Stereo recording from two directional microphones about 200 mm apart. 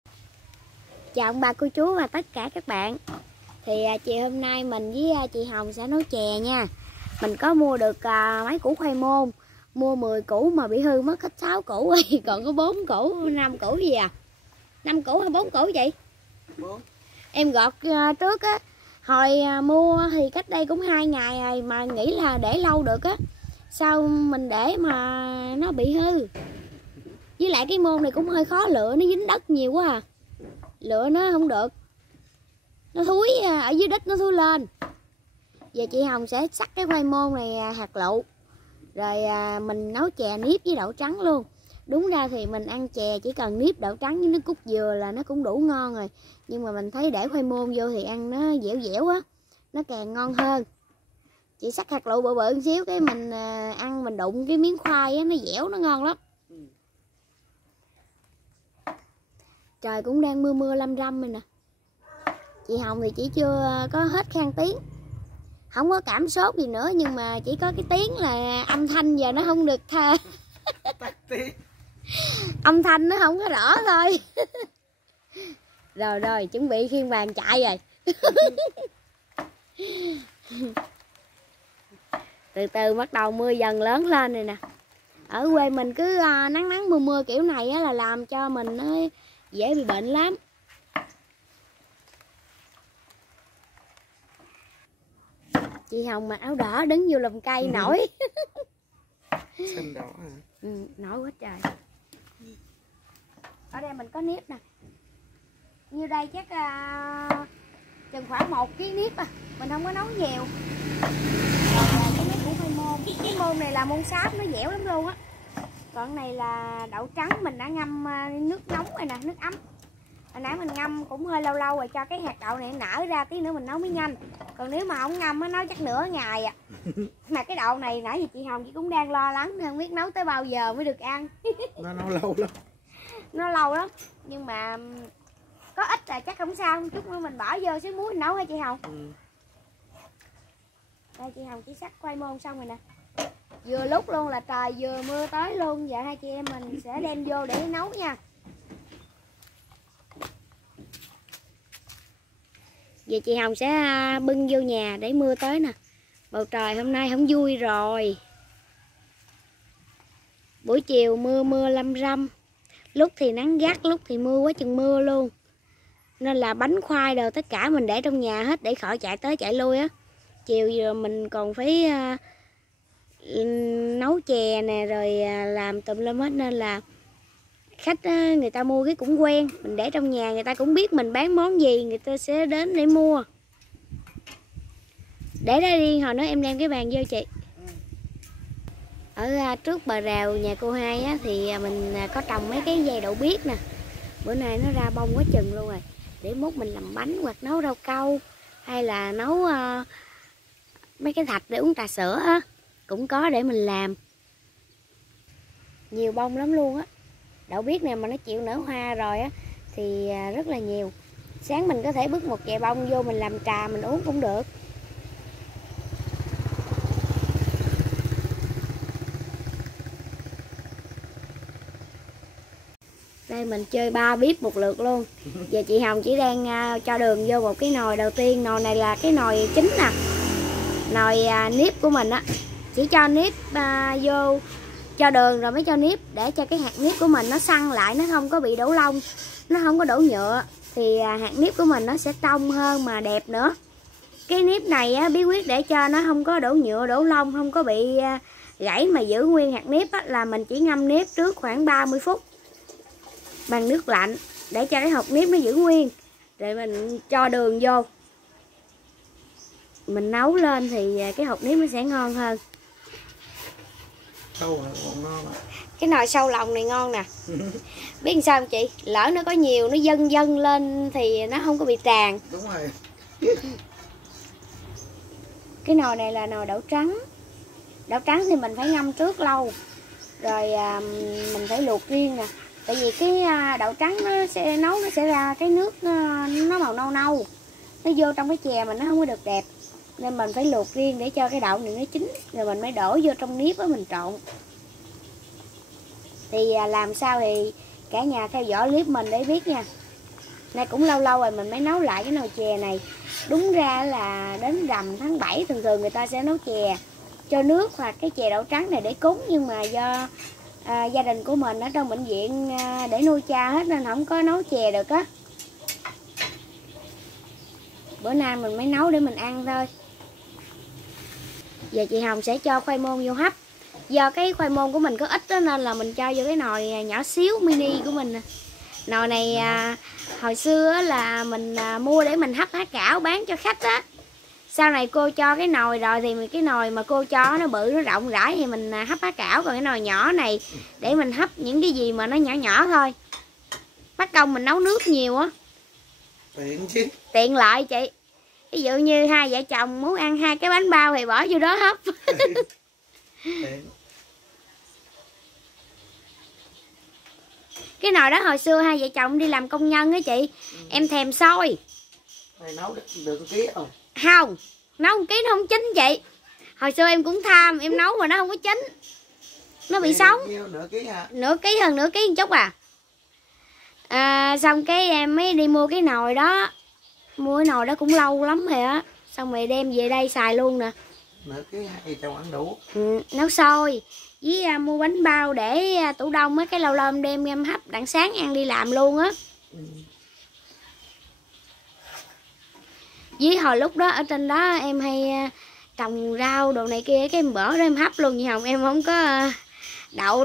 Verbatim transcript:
Chào ông bà cô chú và tất cả các bạn. Thì chị hôm nay mình với chị Hồng sẽ nấu chè nha. Mình có mua được mấy củ khoai môn, mua mười củ mà bị hư mất hết sáu củ, còn có bốn củ, năm củ gì à? năm củ hay bốn củ chị? bốn. Em gọt trước á, hồi mua thì cách đây cũng hai ngày rồi mà nghĩ là để lâu được á. Sao mình để mà nó bị hư. Với lại cái môn này cũng hơi khó lựa, nó dính đất nhiều quá à. Lựa nó không được, nó thúi ở dưới đất, nó thúi lên. Giờ chị Hồng sẽ sắc cái khoai môn này hạt lựu, rồi mình nấu chè nếp với đậu trắng luôn. Đúng ra thì mình ăn chè chỉ cần nếp đậu trắng với nước cốt dừa là nó cũng đủ ngon rồi, nhưng mà mình thấy để khoai môn vô thì ăn nó dẻo dẻo á, nó càng ngon hơn. Chị sắc hạt lựu bự bự một xíu, cái mình ăn mình đụng cái miếng khoai á, nó dẻo, nó ngon lắm. Trời cũng đang mưa mưa lâm râm rồi nè. Chị Hồng thì chỉ chưa có hết khang tiếng, không có cảm sốt gì nữa, nhưng mà chỉ có cái tiếng là âm thanh giờ nó không được tha. Âm thanh nó không có rõ thôi. Rồi rồi chuẩn bị khiên bàn chạy rồi. Từ từ bắt đầu mưa dần lớn lên rồi nè. Ở quê mình cứ nắng nắng mưa mưa kiểu này á là làm cho mình nó dễ bị bệnh lắm. Chị Hồng mặc áo đỏ đứng vô lùm cây nổi. Xanh đỏ hả? Ừ, nổi quá trời. Ở đây mình có nếp nè. Như đây chắc uh, chừng khoảng một ký nếp à. Mình không có nấu nhiều. Rồi là cái nếp của khoai môn. Cái môn này là môn sáp, nó dẻo lắm luôn á. Còn này là đậu trắng, mình đã ngâm nước nóng rồi nè, nước ấm. Hồi nãy mình ngâm cũng hơi lâu lâu rồi cho cái hạt đậu này nở ra, tí nữa mình nấu mới nhanh. Còn nếu mà không ngâm nó nấu chắc nửa ngày à. Mà cái đậu này nãy giờ chị Hồng chị cũng đang lo lắng, không biết nấu tới bao giờ mới được ăn. Nó nấu lâu lắm. Nó lâu lắm, nhưng mà có ít là chắc không sao, chút nữa mình bỏ vô xíu muối mình nấu hả chị Hồng? Ừ. Đây chị Hồng chỉ sắc khoai môn xong rồi nè. Vừa lúc luôn là trời vừa mưa tới luôn. Giờ hai chị em mình sẽ đem vô để nấu nha. Giờ chị Hồng sẽ bưng vô nhà để mưa tới nè. Bầu trời hôm nay không vui rồi. Buổi chiều mưa mưa lâm râm. Lúc thì nắng gắt, lúc thì mưa quá chừng mưa luôn. Nên là bánh khoai đồ tất cả mình để trong nhà hết để khỏi chạy tới chạy lui á. Chiều giờ mình còn phải uh, nấu chè nè, rồi uh, làm tùm lum hết, nên là khách uh, người ta mua cái cũng quen. Mình để trong nhà người ta cũng biết mình bán món gì, người ta sẽ đến để mua. Để đó đi, hồi nữa em đem cái bàn vô chị. Ở uh, trước bờ rào nhà cô hai á, thì uh, mình uh, có trồng mấy cái dây đậu biếc nè. Bữa nay nó ra bông quá chừng luôn rồi. Để mốt mình làm bánh hoặc nấu rau câu, hay là nấu uh, mấy cái thạch để uống trà sữa á, cũng có để mình làm. Nhiều bông lắm luôn á. Đậu biếc này mà nó chịu nở hoa rồi á thì rất là nhiều. Sáng mình có thể bứt một chè bông vô mình làm trà mình uống cũng được. Đây mình chơi ba bếp một lượt luôn. Giờ chị Hồng chỉ đang uh, cho đường vô một cái nồi đầu tiên. Nồi này là cái nồi chính nè. Nồi uh, nếp của mình á. Chỉ cho nếp uh, vô, cho đường rồi mới cho nếp. Để cho cái hạt nếp của mình nó săn lại, nó không có bị đổ lông, nó không có đổ nhựa. Thì uh, hạt nếp của mình nó sẽ trong hơn mà đẹp nữa. Cái nếp này á, bí quyết để cho nó không có đổ nhựa, đổ lông, không có bị uh, gãy mà giữ nguyên hạt nếp á, là mình chỉ ngâm nếp trước khoảng ba mươi phút bằng nước lạnh để cho cái hột nếp nó giữ nguyên. Rồi mình cho đường vô, mình nấu lên thì cái hột nếp nó sẽ ngon hơn. Sâu ngon. Cái nồi sâu lòng này ngon nè. Biết làm sao không chị? Lỡ nó có nhiều nó dâng dâng lên thì nó không có bị tràn. Đúng rồi. Cái nồi này là nồi đậu trắng. Đậu trắng thì mình phải ngâm trước lâu. Rồi à, mình phải luộc riêng nè. Tại vì cái đậu trắng nó sẽ nấu nó sẽ ra cái nước nó, nó màu nâu nâu. Nó vô trong cái chè mà nó không có được đẹp. Nên mình phải luộc riêng để cho cái đậu này nó chín. Rồi mình mới đổ vô trong nếp á mình trộn. Thì làm sao thì cả nhà theo dõi clip mình để biết nha. Nay cũng lâu lâu rồi mình mới nấu lại cái nồi chè này. Đúng ra là đến rằm tháng bảy thường thường người ta sẽ nấu chè cho nước hoặc cái chè đậu trắng này để cúng. Nhưng mà do À, gia đình của mình ở trong bệnh viện à, để nuôi cha hết nên không có nấu chè được á. Bữa nay mình mới nấu để mình ăn thôi. Giờ chị Hồng sẽ cho khoai môn vô hấp. Do cái khoai môn của mình có ít đó, nên là mình cho vô cái nồi nhỏ xíu mini của mình. Nồi này à, hồi xưa là mình à, mua để mình hấp há cảo bán cho khách á. Sau này cô cho cái nồi rồi thì cái nồi mà cô cho nó bự, nó rộng rãi thì mình hấp há cảo. Còn cái nồi nhỏ này để mình hấp những cái gì mà nó nhỏ nhỏ thôi. Bắt công mình nấu nước nhiều á. Tiện chứ. Tiện lợi chị. Ví dụ như hai vợ chồng muốn ăn hai cái bánh bao thì bỏ vô đó hấp. Tiện. Cái nồi đó hồi xưa hai vợ chồng đi làm công nhân á chị. Ừ. Em thèm xôi. Này nấu được, được ký không? Không, nấu một ký nó không chín chị. Hồi xưa em cũng tham, em nấu mà nó không có chín. Nó bị sống. Nửa ký hả? Nửa ký hơn nửa ký một chút à. à Xong cái em mới đi mua cái nồi đó. Mua cái nồi đó cũng lâu lắm rồi á. Xong rồi đem về đây xài luôn nè. Nửa ký hai chồng ăn đủ. Ừ, nấu xôi với uh, mua bánh bao để uh, tủ đông á. Cái lâu lâu em đem em hấp đặng sáng ăn đi làm luôn á. Ừ. Với hồi lúc đó ở trên đó em hay trồng rau đồ này kia, cái em bỏ đó em hấp luôn. Vậy không em không có đậu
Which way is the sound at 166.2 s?
5° right (ahead or behind).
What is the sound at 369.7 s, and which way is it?
A woman's voice, 5° left (ahead or behind).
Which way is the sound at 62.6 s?
15° right (ahead or behind).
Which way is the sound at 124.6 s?
10° left (ahead or behind).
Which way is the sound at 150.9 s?
15° left (ahead or behind).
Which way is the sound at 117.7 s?
10° left (ahead or behind).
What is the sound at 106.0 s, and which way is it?
A woman's voice, 15° left (ahead or behind).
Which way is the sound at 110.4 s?
45° right (ahead or behind).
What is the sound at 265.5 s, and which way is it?
A woman's voice, centre (ahead or behind).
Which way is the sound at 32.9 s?
25° right (ahead or behind).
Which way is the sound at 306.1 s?
10° right (ahead or behind).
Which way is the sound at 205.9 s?
Centre (ahead or behind).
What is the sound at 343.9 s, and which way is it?
Speech, 5° left (ahead or behind).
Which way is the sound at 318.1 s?
10° right (ahead or behind).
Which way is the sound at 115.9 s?
10° left (ahead or behind).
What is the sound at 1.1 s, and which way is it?
Speech, 25° right (ahead or behind).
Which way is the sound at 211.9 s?
5° right (ahead or behind).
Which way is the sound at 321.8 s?
5° left (ahead or behind).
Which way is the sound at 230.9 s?
10° left (ahead or behind).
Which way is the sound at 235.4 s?
15° left (ahead or behind).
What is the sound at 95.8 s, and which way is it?
A woman's voice, 15° left (ahead or behind).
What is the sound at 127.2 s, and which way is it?
A woman's voice, 10° left (ahead or behind).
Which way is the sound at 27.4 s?
25° right (ahead or behind).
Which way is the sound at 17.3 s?
30° right (ahead or behind).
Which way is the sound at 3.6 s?
30° right (ahead or behind).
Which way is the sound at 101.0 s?
60° left (ahead or behind).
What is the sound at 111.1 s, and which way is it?
Vehicle, 50° right (ahead or behind).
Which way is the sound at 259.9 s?
5° left (ahead or behind).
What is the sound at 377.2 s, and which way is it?
Speech, 5° left (ahead or behind).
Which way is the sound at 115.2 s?
40° left (ahead or behind).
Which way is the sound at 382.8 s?
5° left (ahead or behind).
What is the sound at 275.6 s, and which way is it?
Speech, 10° right (ahead or behind).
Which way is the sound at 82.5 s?
5° right (ahead or behind).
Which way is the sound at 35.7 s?
20° right (ahead or behind).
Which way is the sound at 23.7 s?
25° right (ahead or behind).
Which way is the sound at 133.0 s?
10° left (ahead or behind).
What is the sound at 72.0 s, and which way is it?
A woman's voice, 20° right (ahead or behind).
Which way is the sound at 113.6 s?
15° left (ahead or behind).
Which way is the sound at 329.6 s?
5° right (ahead or behind).